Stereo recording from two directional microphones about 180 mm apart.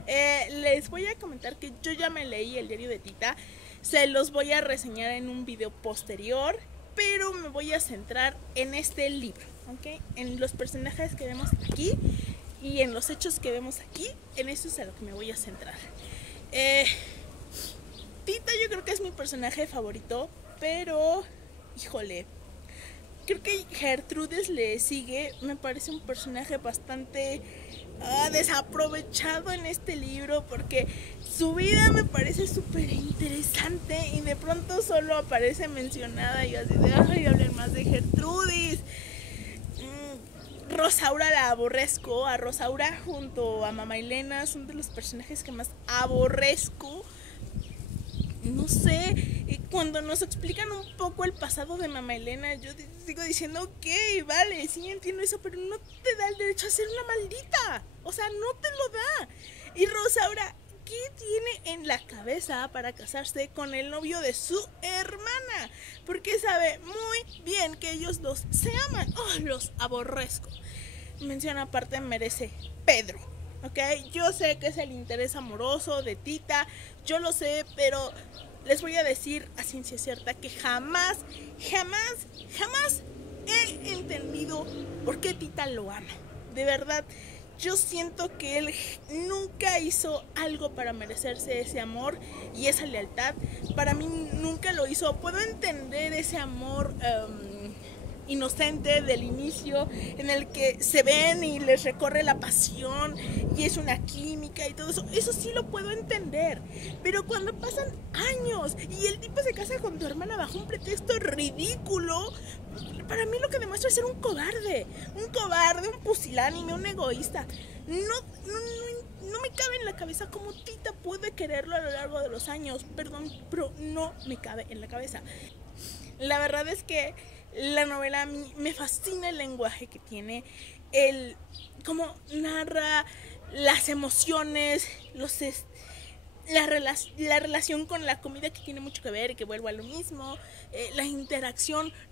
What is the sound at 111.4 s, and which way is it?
A woman's voice, 5° left (ahead or behind).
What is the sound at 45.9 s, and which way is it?
Speech, 10° left (ahead or behind).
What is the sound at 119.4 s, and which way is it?
A woman's voice, 10° left (ahead or behind).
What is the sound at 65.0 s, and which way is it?
Speech, 15° left (ahead or behind).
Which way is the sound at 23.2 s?
10° left (ahead or behind).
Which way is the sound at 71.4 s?
10° left (ahead or behind).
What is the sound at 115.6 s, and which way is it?
Speech, 15° left (ahead or behind).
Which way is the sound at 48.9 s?
10° left (ahead or behind).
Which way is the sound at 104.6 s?
10° left (ahead or behind).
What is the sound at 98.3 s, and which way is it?
Speech, 10° left (ahead or behind).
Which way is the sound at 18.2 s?
5° left (ahead or behind).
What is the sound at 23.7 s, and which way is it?
Speech, 10° left (ahead or behind).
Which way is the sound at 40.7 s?
10° left (ahead or behind).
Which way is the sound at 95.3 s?
10° left (ahead or behind).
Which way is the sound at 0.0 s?
10° left (ahead or behind).